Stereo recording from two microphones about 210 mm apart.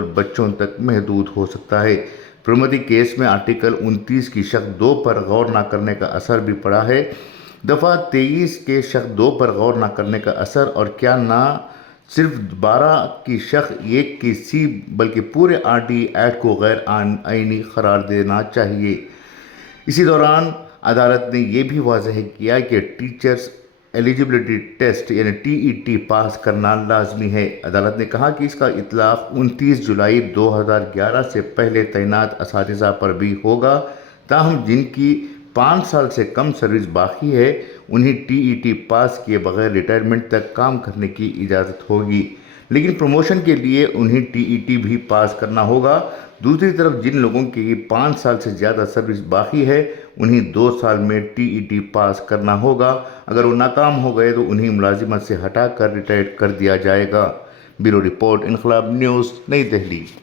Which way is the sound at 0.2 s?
55° left (ahead or behind).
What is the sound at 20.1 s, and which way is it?
Speech, 55° left (ahead or behind).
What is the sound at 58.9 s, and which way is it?
A man's voice, 35° left (ahead or behind).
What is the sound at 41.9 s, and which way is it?
A man's voice, 55° left (ahead or behind).